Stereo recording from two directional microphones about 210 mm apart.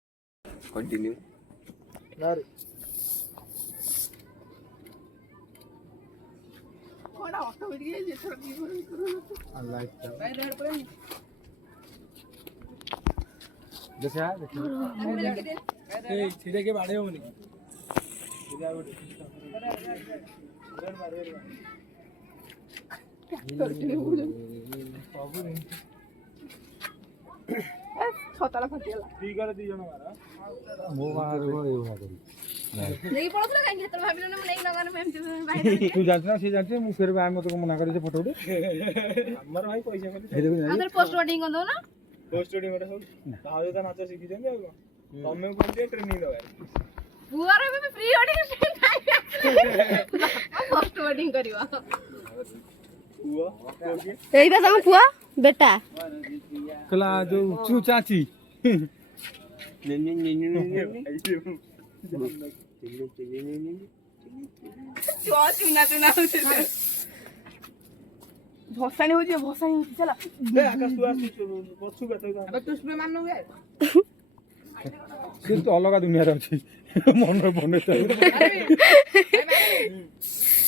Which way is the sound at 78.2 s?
20° right (ahead or behind).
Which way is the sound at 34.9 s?
60° right (ahead or behind).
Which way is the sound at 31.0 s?
30° right (ahead or behind).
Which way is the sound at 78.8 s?
5° right (ahead or behind).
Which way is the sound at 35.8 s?
35° left (ahead or behind).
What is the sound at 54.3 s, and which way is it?
Speech, centre (ahead or behind).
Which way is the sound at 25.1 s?
40° left (ahead or behind).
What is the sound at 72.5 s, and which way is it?
Speech, 55° right (ahead or behind).